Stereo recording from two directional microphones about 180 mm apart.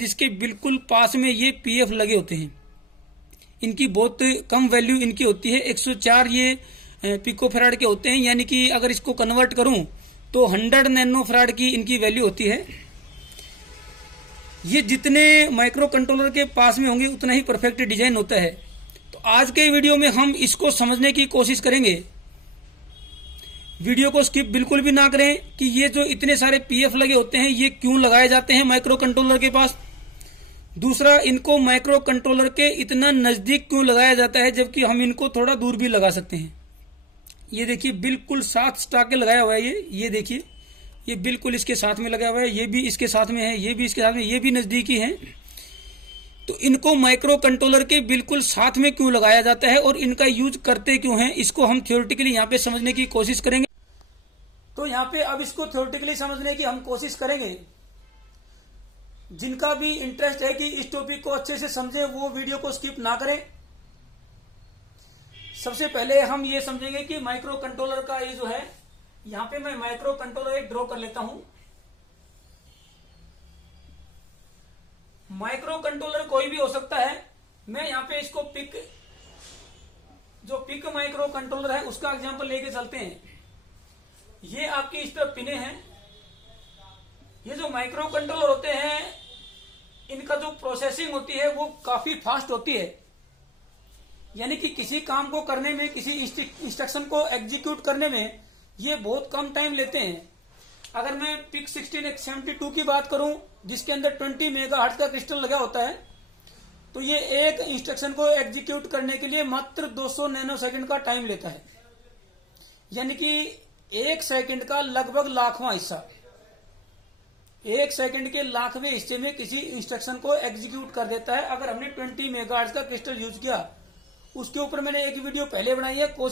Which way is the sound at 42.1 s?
60° right (ahead or behind).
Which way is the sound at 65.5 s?
20° right (ahead or behind).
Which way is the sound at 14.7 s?
60° right (ahead or behind).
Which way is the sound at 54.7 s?
20° right (ahead or behind).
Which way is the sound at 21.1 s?
60° right (ahead or behind).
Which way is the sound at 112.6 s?
20° right (ahead or behind).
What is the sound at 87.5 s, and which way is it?
Speech, 5° right (ahead or behind).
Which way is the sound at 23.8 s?
60° right (ahead or behind).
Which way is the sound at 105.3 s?
20° right (ahead or behind).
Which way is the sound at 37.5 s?
60° right (ahead or behind).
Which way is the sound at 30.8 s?
60° right (ahead or behind).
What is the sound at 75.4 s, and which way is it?
A man's voice, 5° right (ahead or behind).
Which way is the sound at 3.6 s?
65° right (ahead or behind).